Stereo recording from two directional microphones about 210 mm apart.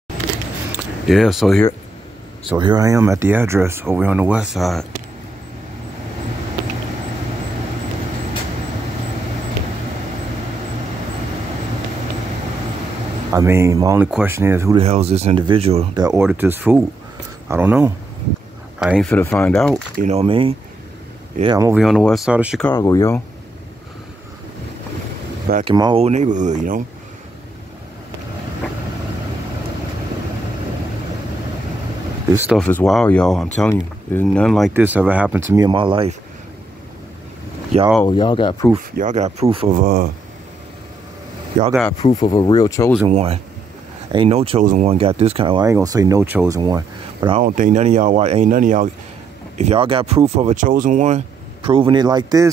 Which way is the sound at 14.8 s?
30° right (ahead or behind).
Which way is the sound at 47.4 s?
40° right (ahead or behind).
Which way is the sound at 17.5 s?
10° right (ahead or behind).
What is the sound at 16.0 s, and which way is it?
Speech, 15° right (ahead or behind).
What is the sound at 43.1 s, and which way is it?
Speech, 30° right (ahead or behind).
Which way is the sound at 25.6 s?
20° right (ahead or behind).